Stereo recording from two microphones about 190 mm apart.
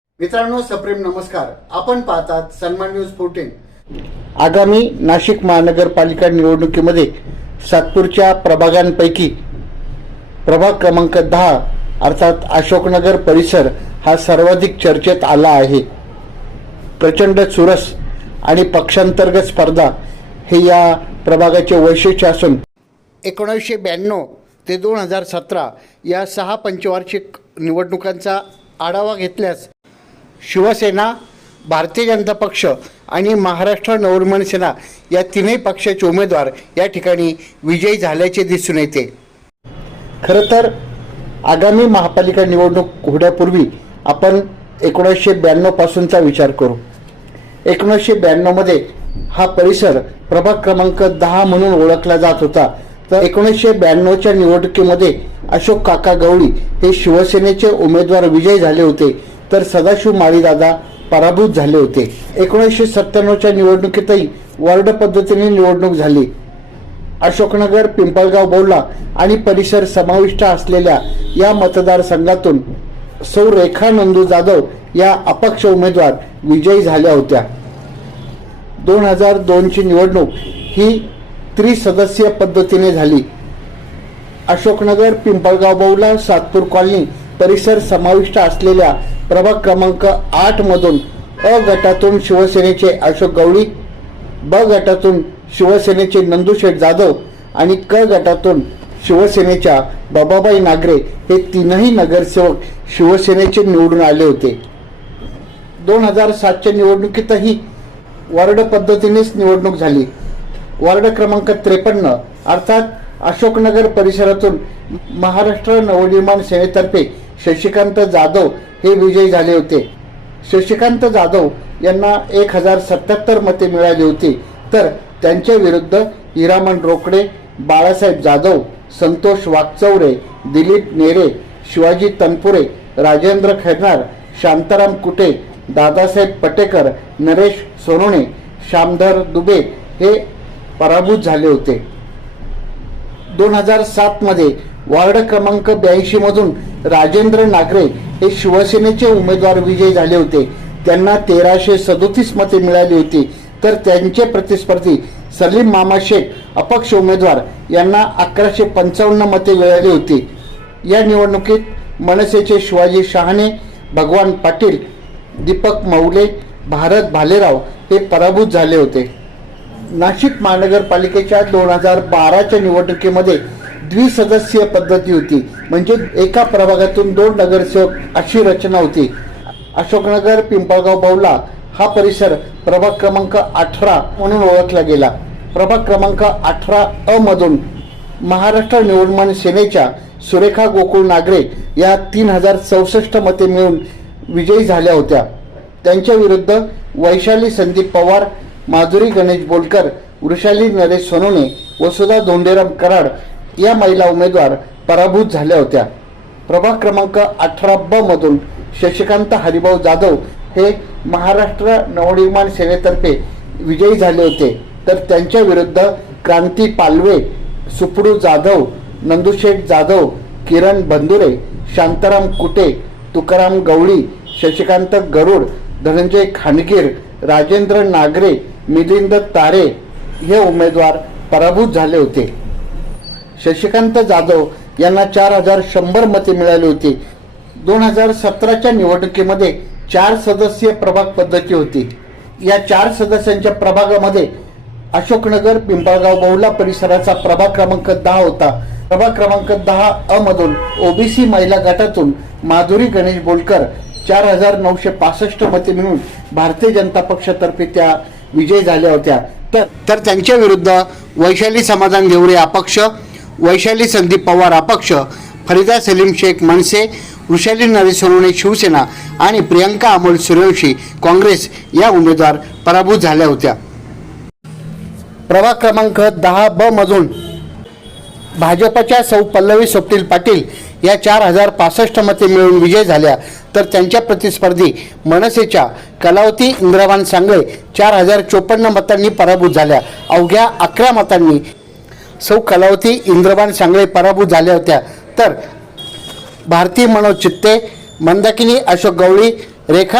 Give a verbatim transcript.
मित्रांनो, सप्रेम नमस्कार. आपण पाहतात सन्मान न्यूज चौदा. आगामी नाशिक महानगरपालिका निवडणुकीमध्ये सातपूरच्या प्रभागांपैकी प्रभाग क्रमांक दहा अर्थात अशोकनगर परिसर हा सर्वाधिक चर्चेत आला आहे. प्रचंड चुरस आणि पक्षांतर्गत स्पर्धा हे या प्रभागाचे वैशिष्ट्य असून एकोणीसशे ब्याण्णव ते दोन हजार सतरा या सहा पंचवार्षिक निवडणुकांचा आढावा घेतल्यास शिवसेना, भारतीय जनता पक्ष आणि महाराष्ट्र नवनिर्माण सेना या तीनही पक्षाचे उमेदवार या ठिकाणी विजयी झाल्याचे दिसून येते. खरं तर आगामी महापालिका निवडणूक होण्यापूर्वी आपण एकोणीसशे ब्याण्णव पासूनचा विचार करू. एकोणीसशे ब्याण्णवमध्ये हा परिसर प्रभाग क्रमांक दहा म्हणून ओळखला जात होता. तर एकोणीसशे ब्याण्णवच्या निवडणुकीमध्ये अशोक काका गवळी हे शिवसेनेचे उमेदवार विजयी झाले होते, तर सदाशिव माळीदादा पराभूत झाले होते. एकोणीसशे सत्त्याण्णवच्या निवडणुकीतही वॉर्ड पद्धतीने निवडणूक झाली. अशोकनगर, पिंपळगाव, बौला आणि परिसर समाविष्ट असलेल्या या मतदारसंघातून सौ रेखा नंदू जाधव या अपक्ष उमेदवार विजयी झाल्या होत्या. दोन हजार दोनची निवडणूक ही त्रिसदस्यीय पद्धतीने झाली. अशोकनगर, पिंपळगाव, बौला, सातपूर कॉलनी परिसर समाविष्ट असलेल्या प्रभाग क्रमांक आठ मधून अ गटातून शिवसेनेचे अशोक गवळी, ब गटातून शिवसेनेचे नंदुशेठ जाधव आणि क गटातून शिवसेनेच्या बाबाबाई नागरे हे तीनही नगरसेवक शिवसेनेचे निवडून आले होते. दोन हजार सातच्या निवडणुकीतही वॉर्ड पद्धतीनेच निवडणूक झाली. वॉर्ड क्रमांक त्रेपन्न अर्थात अशोकनगर परिसरातून महाराष्ट्र नवनिर्माण सेनेतर्फे शशिकांत जाधव हे विजयी झाले होते. शशिकांत जाधव यांना एक हजार सत्याहत्तर मते मिळाली होती, तर त्यांच्या विरुद्ध हिरामण रोकडे, बाळासाहेब जाधव, संतोष वाकचौरे, दिलीप नेरे, शिवाजी तनपुरे, राजेंद्र खैरनार, शांताराम कुटे, दादासाहेब पटेकर, नरेश सोनोने, श्यामधर दुबे हे पराभूत झाले होते. दोन हजार सात मध्ये वॉर्ड क्रमांक ब्याऐंशी मधून राजेंद्र नागरे हे शिवसेनेचे उमेदवार विजयी झाले होते. त्यांना तेराशे सदोतीस मते मिळाली होती, तर त्यांचे प्रतिस्पर्धी सलीम मामा शेख अपक्ष उमेदवार यांना अकराशे पंचावन्न मते मिळाली होती. या निवडणुकीत मनसेचे शिवाजी शहाणे, भगवान पाटील, दीपक मौले, भारत भालेराव हे पराभूत झाले होते. नाशिक महानगरपालिकेच्या दोन हजार बाराच्या निवडणुकीमध्ये द्विसदस्यीय पद्धती होती, म्हणजे एका प्रभागातून दोन नगरसेवक अशी रचना होती. अशोकनगर पिंपळगाव बावला हा परिसर प्रभाग क्रमांक अठरा म्हणून ओळखला गेला. प्रभाग क्रमांक अठरा अ मधून महाराष्ट्र निवडणूक सेनेच्या सुरेखा गोकुळ नागरे या तीन हजार चौसष्ट मते मिळून विजयी झाल्या होत्या. त्यांच्या विरुद्ध वैशाली संदीप पवार, माधुरी गणेश बोलकर, वृषाली नरेश सोनवणे, वसुधा धोंडेराम कराड या महिला उमेदवार पराभूत झाल्या होत्या. प्रभाग क्रमांक अठरा ब मधून शशिकांत हरिभाऊ जाधव हे महाराष्ट्र नवनिर्माण सेनेतर्फे विजयी झाले होते, तर त्यांच्या विरुद्ध क्रांती पालवे, सुपडू जाधव, नंदुशेठ जाधव, किरण बंधुरे, शांताराम कुटे, तुकाराम गवळी, शशिकांत गरुड, धनंजय खानगीर, राजेंद्र नागरे, मिलिंद तारे हे उमेदवार पराभूत झाले होते. शशिकांत जाधव यांना चार हजार शंभर मते मिळाली होती. दोन हजार सतराच्या निवडणुकीमध्ये चार सदस्यीय प्रभाग पद्धती होती. या चार सदस्यांच्या प्रभागामध्ये अशोकनगर पिंपळगाव बहुला परिसराचा प्रभाग क्रमांक दहा होता. प्रभाग क्रमांक दहा अ मधून ओबीसी महिला गटातून माधुरी गणेश बोलकर चार हजार नऊशे पासष्ट मते मिळून भारतीय जनता पक्षातर्फे त्या विजयी झाल्या होत्या. तर तर त्यांच्या विरुद्ध वैशाली समाधान घेवरे अपक्ष, वैशाली संदीप पवार अपक्ष, फरीदा सलीम शेख मनसे, वृषाली नरेश सोनवणे शिवसेना आणि प्रियंका अमोल सूर्यवंशी काँग्रेस या उमेदवार पराभूत झाल्या होत्या. प्रभाग क्रमांक दहा ब मधून भाजपच्या सौ पल्लवी स्वप्नील पाटील या चार हजार पासष्ट मते मिळून विजय झाल्या, तर त्यांच्या प्रतिस्पर्धी मनसेच्या कलावती इंद्रावान सांगळे चार हजार चोपन्न मतांनी पराभूत झाल्या. अवघ्या अकरा मतांनी सौ कलावती इंद्रवान सांगळे पराभूत झाल्या होत्या. तर भारती मनोज चित्ते, मंदाकिनी अशोक गवळी, रेखा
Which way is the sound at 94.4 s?
30° right (ahead or behind).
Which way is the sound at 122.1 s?
25° right (ahead or behind).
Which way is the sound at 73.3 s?
30° right (ahead or behind).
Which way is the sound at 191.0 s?
20° right (ahead or behind).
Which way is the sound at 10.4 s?
20° right (ahead or behind).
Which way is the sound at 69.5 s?
15° right (ahead or behind).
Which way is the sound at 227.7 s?
55° right (ahead or behind).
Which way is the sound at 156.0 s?
25° right (ahead or behind).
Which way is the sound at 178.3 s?
20° right (ahead or behind).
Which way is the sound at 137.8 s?
40° right (ahead or behind).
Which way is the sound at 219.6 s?
35° right (ahead or behind).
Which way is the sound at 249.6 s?
40° right (ahead or behind).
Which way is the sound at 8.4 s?
35° right (ahead or behind).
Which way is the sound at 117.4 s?
20° right (ahead or behind).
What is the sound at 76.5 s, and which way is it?
Speech, 20° right (ahead or behind).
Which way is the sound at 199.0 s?
25° right (ahead or behind).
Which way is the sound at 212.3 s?
25° right (ahead or behind).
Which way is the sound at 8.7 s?
15° right (ahead or behind).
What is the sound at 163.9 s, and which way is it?
A man's voice, 45° right (ahead or behind).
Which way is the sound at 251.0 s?
25° right (ahead or behind).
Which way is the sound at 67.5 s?
15° right (ahead or behind).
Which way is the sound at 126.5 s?
40° right (ahead or behind).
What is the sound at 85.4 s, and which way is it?
Speech, 30° right (ahead or behind).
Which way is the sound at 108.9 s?
25° right (ahead or behind).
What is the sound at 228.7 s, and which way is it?
Speech, 25° right (ahead or behind).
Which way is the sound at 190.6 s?
35° right (ahead or behind).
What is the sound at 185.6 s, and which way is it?
A man's voice, 35° right (ahead or behind).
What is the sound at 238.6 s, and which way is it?
A man's voice, 25° right (ahead or behind).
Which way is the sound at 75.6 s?
30° right (ahead or behind).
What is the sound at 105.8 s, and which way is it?
A man's voice, 25° right (ahead or behind).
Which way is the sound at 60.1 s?
35° right (ahead or behind).